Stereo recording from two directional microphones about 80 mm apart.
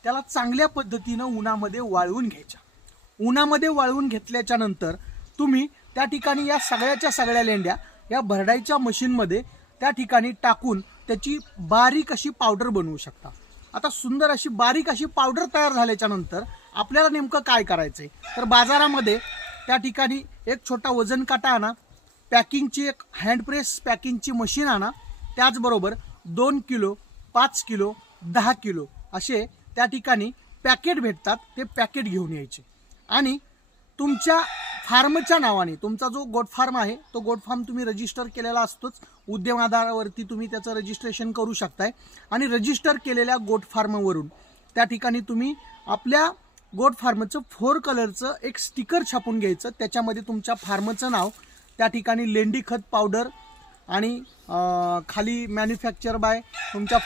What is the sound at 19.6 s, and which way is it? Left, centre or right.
A woman's voice, left.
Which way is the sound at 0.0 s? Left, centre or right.
Left.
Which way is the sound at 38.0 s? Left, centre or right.
Left.